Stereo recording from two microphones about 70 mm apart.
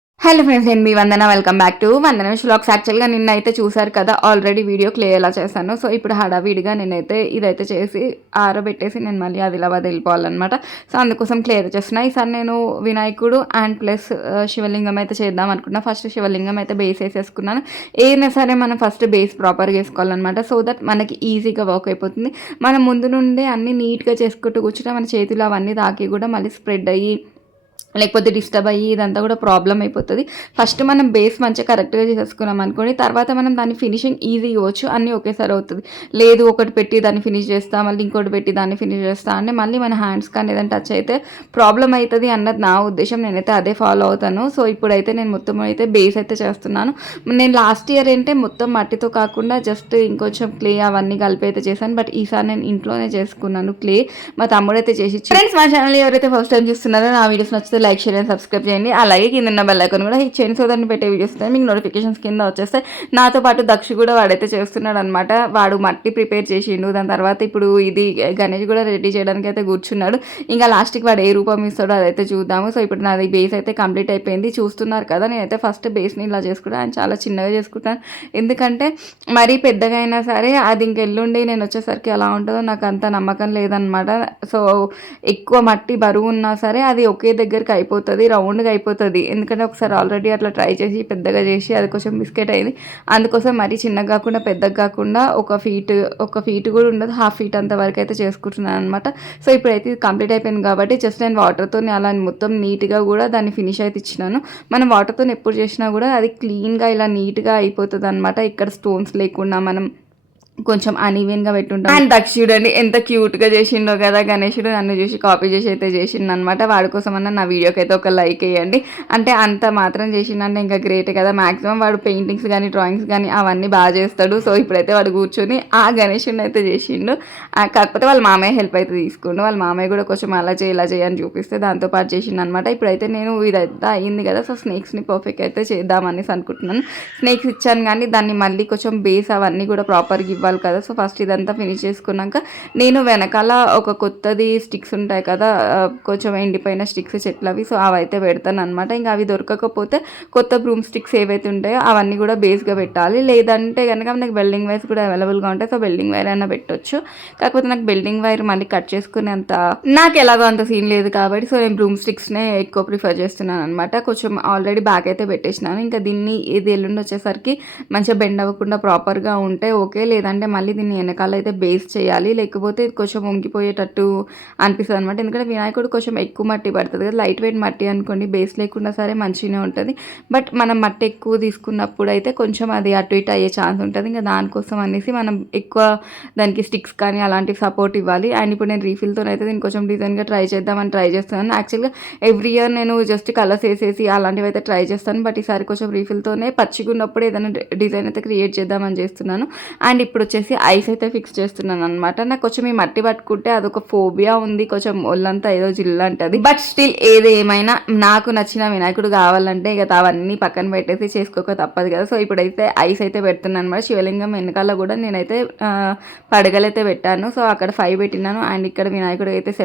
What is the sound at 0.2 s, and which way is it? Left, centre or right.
A woman's voice, right.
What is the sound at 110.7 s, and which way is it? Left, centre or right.
A woman's voice, right.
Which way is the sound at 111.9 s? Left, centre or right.
Right.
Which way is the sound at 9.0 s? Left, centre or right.
Right.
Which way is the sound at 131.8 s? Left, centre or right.
Right.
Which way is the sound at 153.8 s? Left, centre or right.
Right.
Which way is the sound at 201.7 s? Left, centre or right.
Right.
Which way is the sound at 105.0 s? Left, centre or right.
Right.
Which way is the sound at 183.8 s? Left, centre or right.
Right.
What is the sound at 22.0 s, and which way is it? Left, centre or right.
A woman's voice, right.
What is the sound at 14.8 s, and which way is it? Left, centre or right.
Speech, right.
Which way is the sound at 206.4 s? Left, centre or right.
Right.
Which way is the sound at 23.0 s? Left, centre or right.
Right.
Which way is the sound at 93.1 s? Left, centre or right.
Right.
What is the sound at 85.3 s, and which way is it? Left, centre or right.
A woman's voice, right.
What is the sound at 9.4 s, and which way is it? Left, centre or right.
Speech, right.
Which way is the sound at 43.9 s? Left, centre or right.
Right.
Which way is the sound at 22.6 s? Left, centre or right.
Right.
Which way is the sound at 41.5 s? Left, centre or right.
Right.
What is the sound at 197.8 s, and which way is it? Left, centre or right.
A woman's voice, right.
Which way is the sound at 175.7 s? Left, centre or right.
Right.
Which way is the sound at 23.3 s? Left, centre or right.
Right.